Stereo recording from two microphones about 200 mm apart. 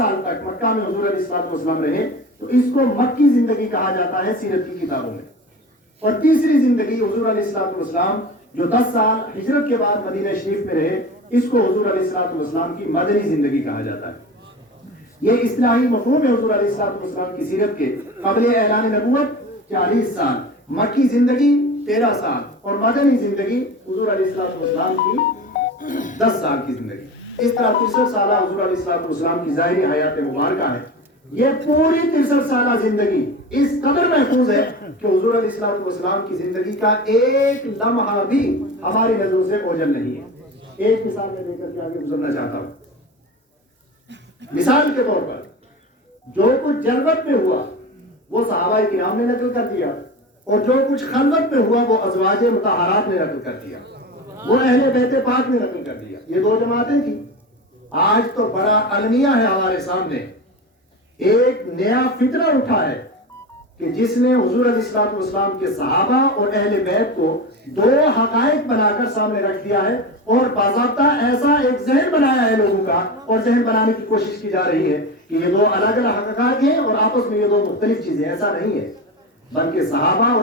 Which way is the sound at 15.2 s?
45° left (ahead or behind).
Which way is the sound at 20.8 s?
50° left (ahead or behind).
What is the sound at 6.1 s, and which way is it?
A man's voice, 45° left (ahead or behind).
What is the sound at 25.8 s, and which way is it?
A man's voice, 40° left (ahead or behind).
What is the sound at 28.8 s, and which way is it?
A man's voice, 50° left (ahead or behind).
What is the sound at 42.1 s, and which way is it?
A man's voice, 50° left (ahead or behind).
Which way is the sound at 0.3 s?
45° left (ahead or behind).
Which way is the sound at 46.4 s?
50° left (ahead or behind).